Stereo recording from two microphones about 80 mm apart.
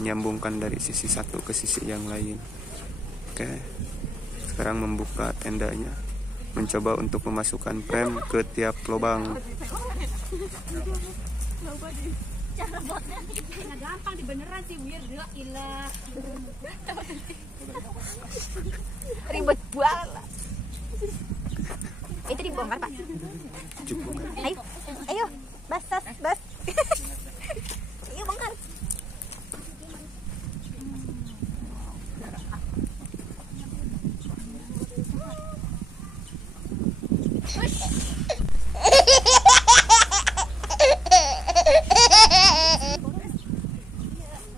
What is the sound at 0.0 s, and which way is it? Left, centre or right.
Speech, centre.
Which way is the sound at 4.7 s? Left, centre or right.
Centre.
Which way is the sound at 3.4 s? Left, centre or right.
Centre.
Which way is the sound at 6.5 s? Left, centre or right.
Centre.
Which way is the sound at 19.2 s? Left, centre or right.
Centre.